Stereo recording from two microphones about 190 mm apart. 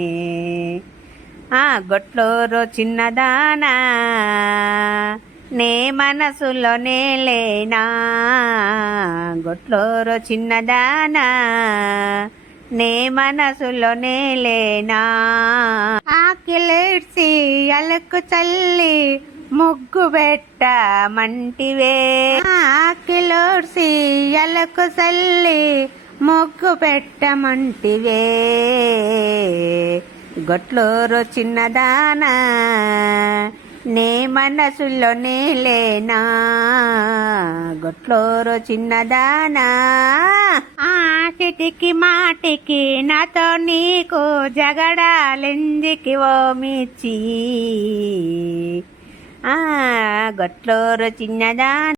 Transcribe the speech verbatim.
ఆ గొట్లోరో చిన్నదానా నే మనసులోనే లేనా, గొట్లోరో చిన్నదానా నే మనసులోనే లేనా. ఆకిలేడ్చి అలకు చల్లి ముగ్గు పెట్ట మంటివే, ఆకిలోడ్చి అలకు చల్లి ముగ్గు పెట్టమంటివే. గొట్లోరో చిన్నదానా నే మనసులోనే లేనా, గొట్లోరో చిన్నదానా. ఆ చిటికి మాటికి నాతో నీకు జగడాలెందుకి ఓ మిర్చి, ఆ గొట్లోరో చిన్నదానా.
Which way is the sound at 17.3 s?
15° right (ahead or behind).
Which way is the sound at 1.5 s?
10° right (ahead or behind).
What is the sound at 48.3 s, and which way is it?
Speech, 5° right (ahead or behind).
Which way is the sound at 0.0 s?
5° right (ahead or behind).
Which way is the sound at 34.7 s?
15° right (ahead or behind).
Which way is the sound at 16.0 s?
20° right (ahead or behind).